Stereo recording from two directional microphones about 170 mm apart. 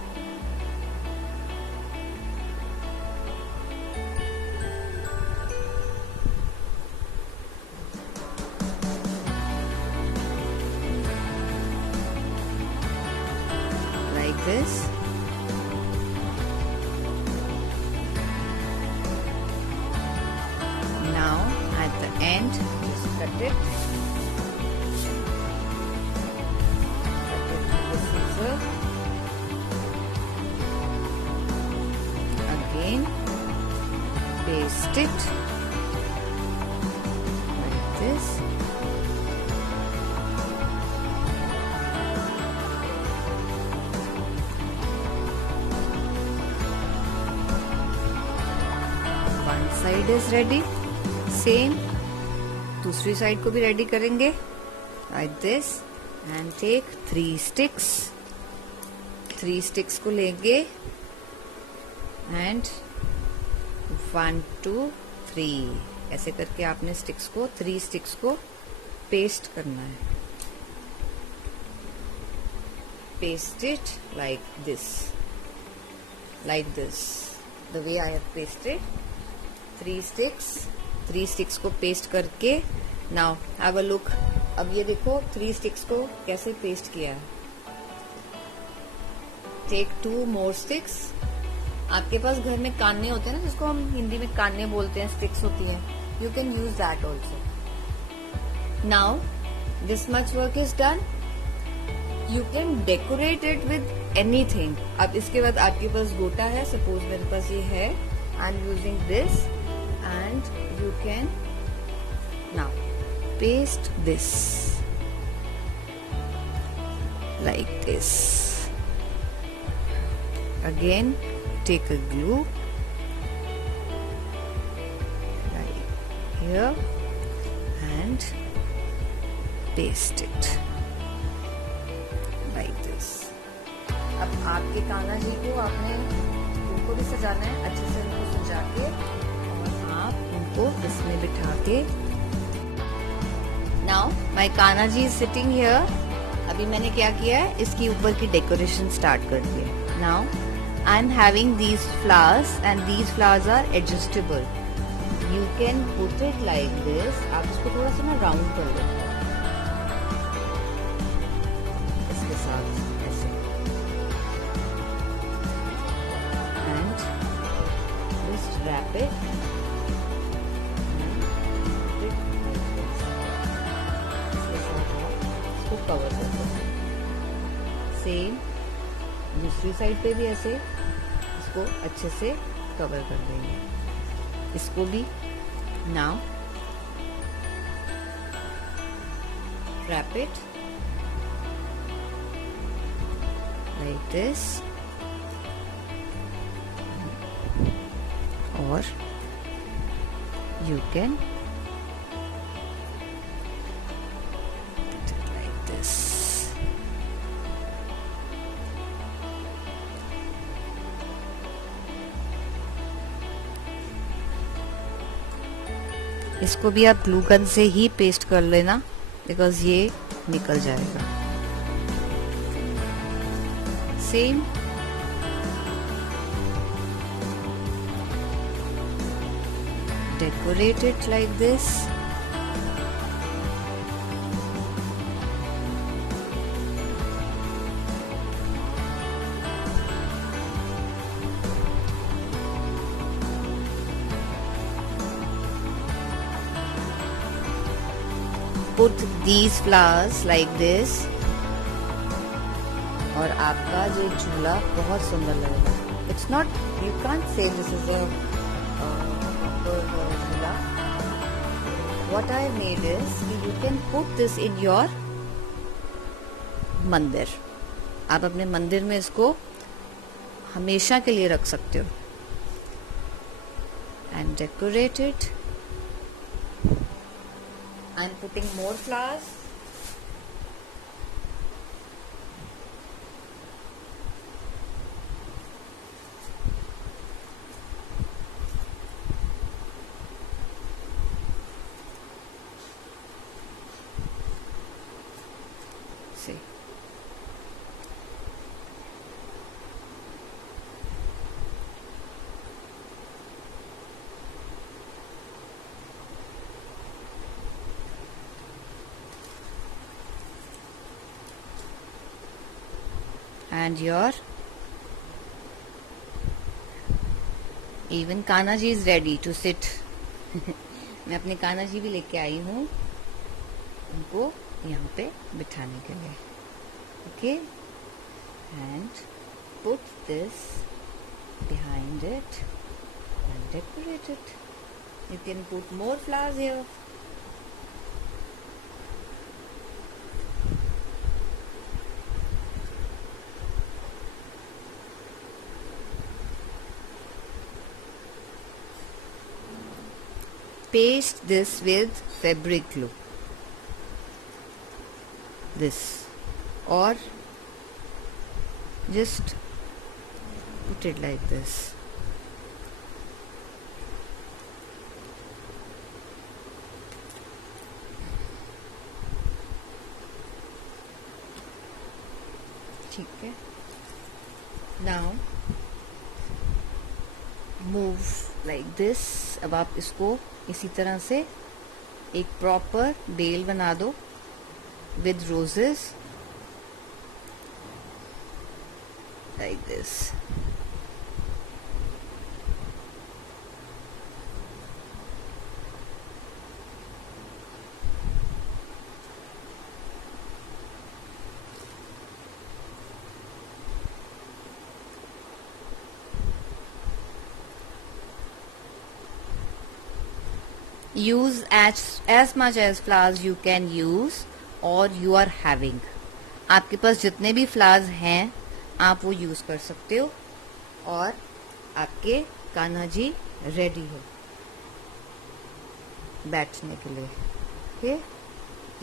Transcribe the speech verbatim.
Like this. Now at the end, just cut it. Cut it with the scissor. Again, paste it like this. One side is ready. Same दूसरी side को भी ready करेंगे like this and take three sticks. Three sticks को लेंगे and one two three ऐसे करके आपने sticks को three sticks को पेस्ट करना है. Paste it like this, like this, the way I have pasted. Three sticks. Three sticks को पेस्ट करके नाउ हैव अ लुक. अब ये देखो थ्री स्टिक्स को कैसे पेस्ट किया है. Take to more sticks. आपके पास घर में कान्ने होते हैं ना, जिसको हम हिंदी में कान्ने बोलते हैं, स्टिक्स होती हैं. You can use that also. Now this much work is done. You can decorate it with anything. अब इसके बाद आपके पास गोटा है, सपोज मेरे पास ये है. I am using this and you can now paste this like this. Again take a glue like here and paste it like this. अब आपके कान्हा जी को आपने उनको भी सजाना है. अच्छे से उनको सजा के को इसमें बिठा के. Now my Kanha ji is sitting here. अभी मैंने क्या किया है, इसकी ऊपर की डेकोरेशन स्टार्ट कर दी है. Now I am having these flowers and these flowers are adjustable. You can put it like this. आप इसको थोड़ा सा ना राउंड कर दो इसके साथ ऐसे. And just wrap it. Cover करते हैं. सेम दूसरी साइड पे भी ऐसे इसको अच्छे से कवर कर देंगे. इसको भी now wrap it like this or you can इसको भी आप ग्लू गन से ही पेस्ट कर लेना, बिकॉज ये निकल जाएगा। Same decorate it like this. Put these flowers like this और आपका जो झूला बहुत सुंदर लगेगा। It's not, you can't say this is a झूला। What I made is you can put this in your मंदिर। आप अपने मंदिर में इसको हमेशा के लिए रख सकते हो। And decorate it. I'm putting more flowers. See. And your even Kanha ji is ready to sit. मैं अपने कान्हा जी भी लेके आई हूँ उनको यहाँ पे बिठाने के लिए। Okay, and put this behind it and decorate it. You can put more flowers here. Paste this with fabric glue. This, or just put it like this. ठीक है. Now move like this. अब आप इसको इसी तरह से एक proper bell बना दो with roses like this. Use as as much as flowers you can use or you are having. आपके पास जितने भी फ्लावर्स हैं आप वो यूज कर सकते हो और आपके कान्हा जी रेडी है बैठने के लिए। ओके।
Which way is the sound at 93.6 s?
20° right (ahead or behind).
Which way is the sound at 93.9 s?
10° right (ahead or behind).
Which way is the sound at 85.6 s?
40° right (ahead or behind).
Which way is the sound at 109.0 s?
Centre (ahead or behind).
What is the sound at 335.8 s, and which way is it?
Speech, 40° right (ahead or behind).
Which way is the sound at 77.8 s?
20° right (ahead or behind).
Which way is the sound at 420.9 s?
25° right (ahead or behind).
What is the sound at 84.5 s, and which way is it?
Speech, 25° right (ahead or behind).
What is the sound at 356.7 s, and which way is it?
Speech, 70° right (ahead or behind).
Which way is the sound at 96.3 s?
20° right (ahead or behind).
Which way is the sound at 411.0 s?
75° right (ahead or behind).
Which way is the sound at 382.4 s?
70° right (ahead or behind).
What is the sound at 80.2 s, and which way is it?
Speech, 15° right (ahead or behind).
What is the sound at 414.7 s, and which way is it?
Speech, 80° right.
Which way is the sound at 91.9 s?
30° right (ahead or behind).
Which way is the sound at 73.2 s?
40° right (ahead or behind).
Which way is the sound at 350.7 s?
70° right (ahead or behind).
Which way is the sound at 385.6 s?
65° right (ahead or behind).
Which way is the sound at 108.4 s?
20° right (ahead or behind).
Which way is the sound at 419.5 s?
80° right.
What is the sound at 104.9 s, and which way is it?
A woman's voice, 50° right (ahead or behind).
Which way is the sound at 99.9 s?
35° right (ahead or behind).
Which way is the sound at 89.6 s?
40° right (ahead or behind).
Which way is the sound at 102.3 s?
30° right (ahead or behind).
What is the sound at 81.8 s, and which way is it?
A woman's voice, 40° right (ahead or behind).